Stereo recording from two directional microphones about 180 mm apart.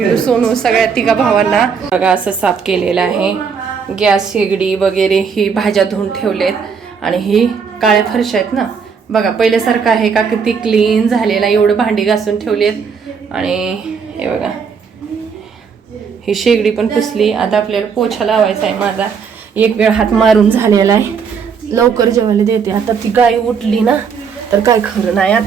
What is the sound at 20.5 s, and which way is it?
Speech, 15° right (ahead or behind).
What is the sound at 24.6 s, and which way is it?
Speech, 15° right (ahead or behind).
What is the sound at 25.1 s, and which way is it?
A woman's voice, 5° left (ahead or behind).